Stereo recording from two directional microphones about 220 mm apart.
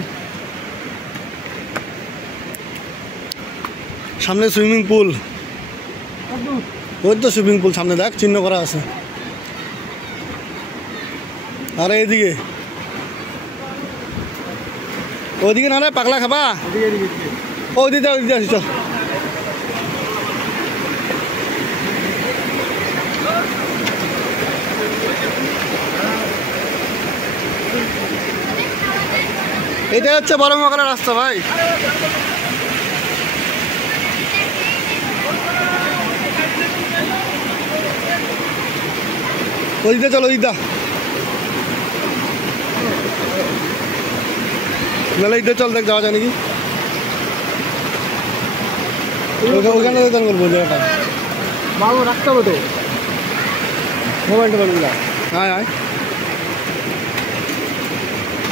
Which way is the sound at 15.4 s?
30° left (ahead or behind).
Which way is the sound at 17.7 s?
25° left (ahead or behind).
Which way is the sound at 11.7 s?
25° left (ahead or behind).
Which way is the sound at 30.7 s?
5° left (ahead or behind).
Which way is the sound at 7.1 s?
25° left (ahead or behind).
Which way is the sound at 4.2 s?
25° left (ahead or behind).